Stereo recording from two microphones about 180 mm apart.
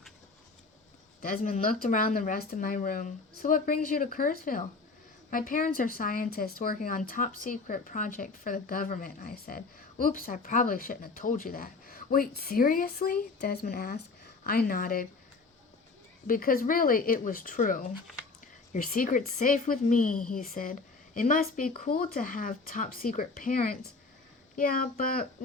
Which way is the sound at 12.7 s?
55° left (ahead or behind).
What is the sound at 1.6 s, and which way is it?
Speech, 50° left (ahead or behind).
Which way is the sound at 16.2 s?
50° left (ahead or behind).